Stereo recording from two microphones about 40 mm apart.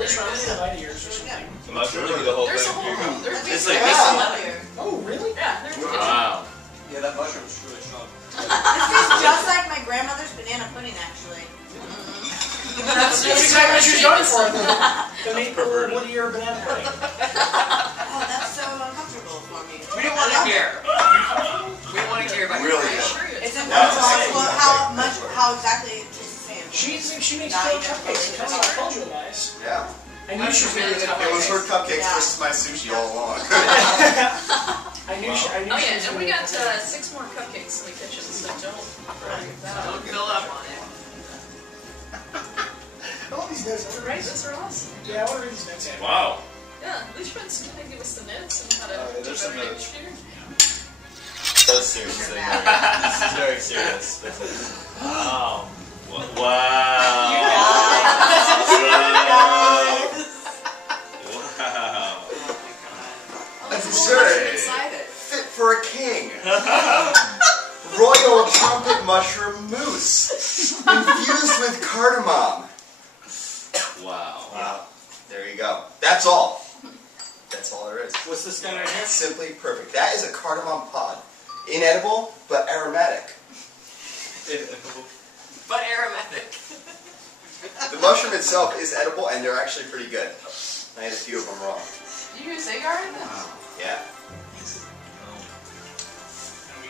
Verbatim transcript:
The mushroom or the whole thing? There's a whole. There's it's like this one. Oh, really? Yeah. Wow. Yeah, that mushroom's really strong. This tastes just like my grandmother's banana pudding, actually. Mm-hmm. That's, that's exactly what she's going for. The maple woodier banana pudding. Oh, that's so uncomfortable for me. We don't want to hear. We don't want to hear about really your It's impossible how much, how exactly it tastes the same. She's, she makes fake cupcakes. I told you guys. Yeah. I knew she was really good. It was her cupcakes yeah. versus my sushi all along. I knew she, I knew oh yeah, and we got uh, six more cupcakes in the kitchen, so don't, don't fill up on it. All these notes, right? Those are awesome. Yeah, I want to read these notes. Anyway. Wow. Yeah, at least friends can give us the notes and how to uh, do some notes. That's seriously. This is very serious. Wow. Wow. You guys. Wow. That's very fit for a king. Royal trumpet mushroom mousse infused with cardamom. Wow. Wow. There you go. That's all. That's all there is. What's this thing right here? Simply perfect. That is a cardamom pod. Inedible, but aromatic. But aromatic. The mushroom itself is edible, and they're actually pretty good. I had a few of them wrong. Did you say you already? Wow. Yeah.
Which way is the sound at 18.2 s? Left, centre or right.
Centre.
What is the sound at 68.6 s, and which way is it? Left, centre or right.
Speech, centre.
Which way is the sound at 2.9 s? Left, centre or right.
Centre.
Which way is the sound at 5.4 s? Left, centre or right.
Centre.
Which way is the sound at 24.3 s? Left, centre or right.
Centre.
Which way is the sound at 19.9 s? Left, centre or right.
Centre.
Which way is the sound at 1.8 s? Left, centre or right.
Centre.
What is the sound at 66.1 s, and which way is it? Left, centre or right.
Laughter, centre.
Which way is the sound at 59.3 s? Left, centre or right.
Centre.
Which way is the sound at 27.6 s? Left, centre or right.
Centre.